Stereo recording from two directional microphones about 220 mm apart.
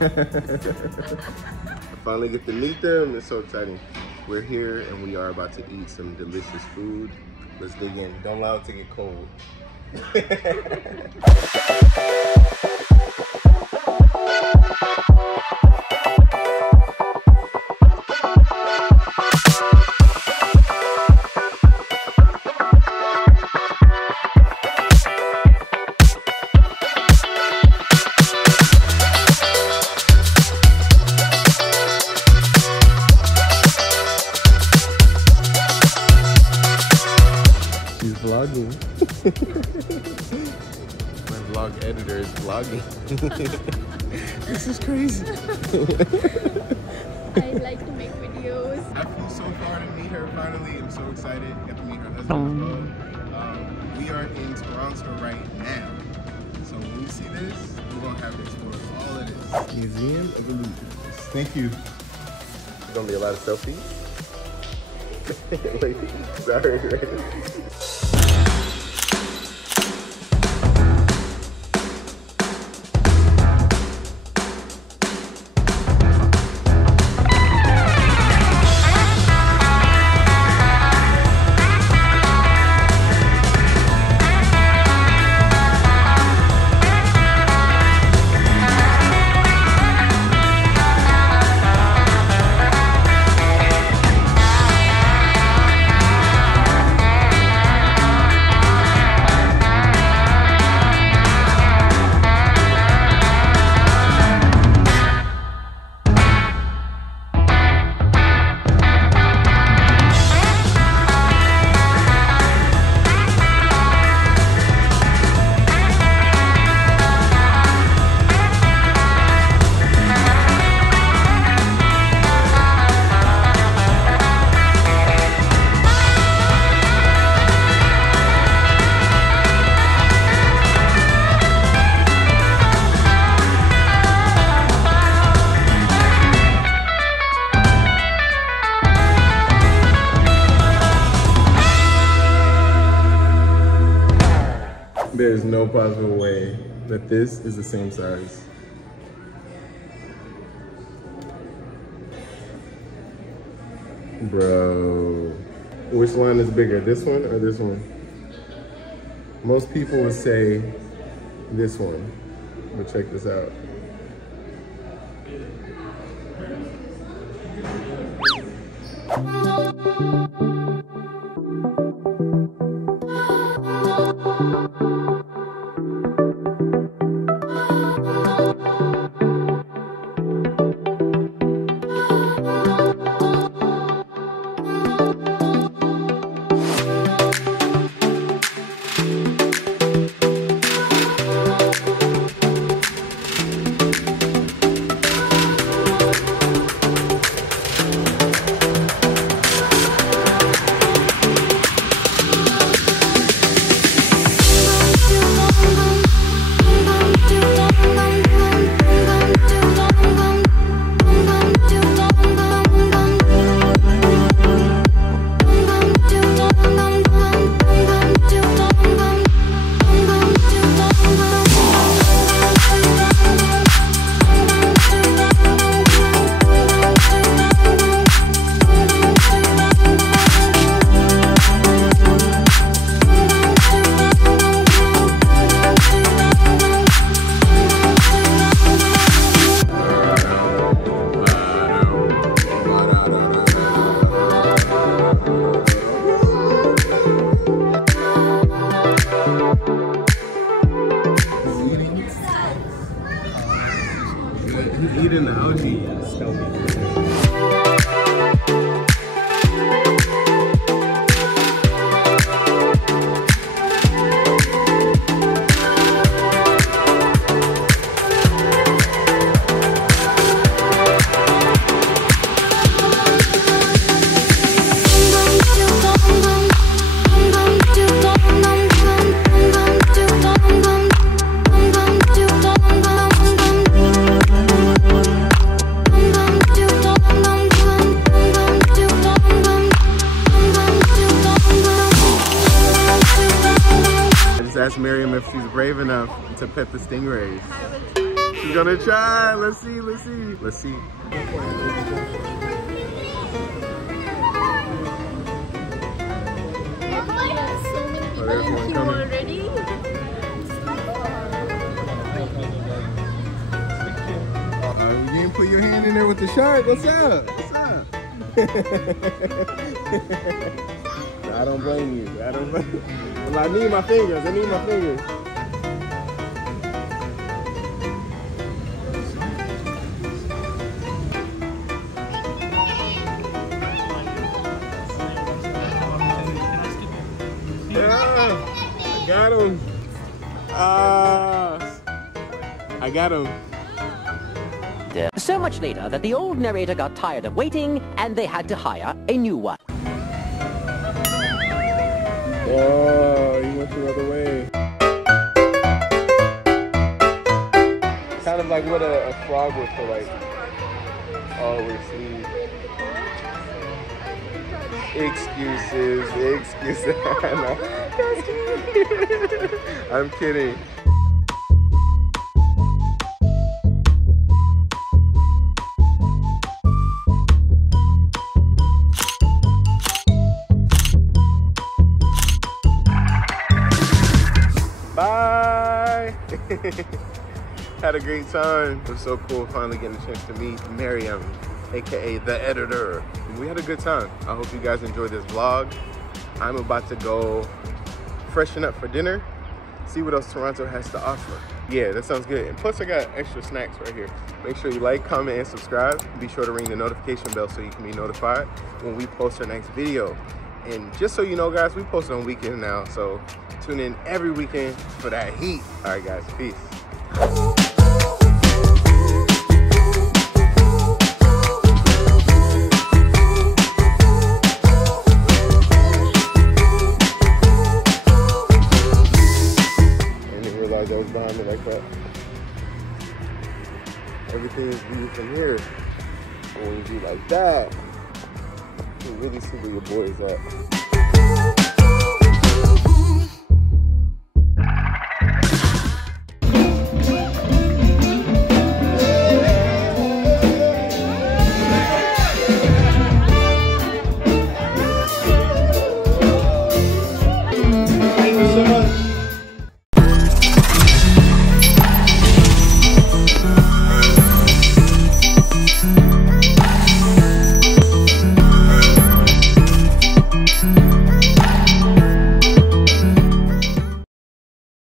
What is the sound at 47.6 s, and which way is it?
Speech, centre (ahead or behind).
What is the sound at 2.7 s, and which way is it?
Speech, 15° right (ahead or behind).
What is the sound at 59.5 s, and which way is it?
Speech, centre (ahead or behind).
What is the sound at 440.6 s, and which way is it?
Music, centre (ahead or behind).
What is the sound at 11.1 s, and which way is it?
Music, centre (ahead or behind).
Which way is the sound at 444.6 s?
Centre (ahead or behind).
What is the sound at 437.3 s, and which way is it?
Speech, 30° right (ahead or behind).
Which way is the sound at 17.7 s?
Centre (ahead or behind).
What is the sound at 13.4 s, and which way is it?
Music, centre (ahead or behind).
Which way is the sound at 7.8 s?
15° right (ahead or behind).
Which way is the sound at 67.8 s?
Centre (ahead or behind).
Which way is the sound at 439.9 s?
Centre (ahead or behind).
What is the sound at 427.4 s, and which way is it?
Music, centre (ahead or behind).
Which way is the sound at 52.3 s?
Centre (ahead or behind).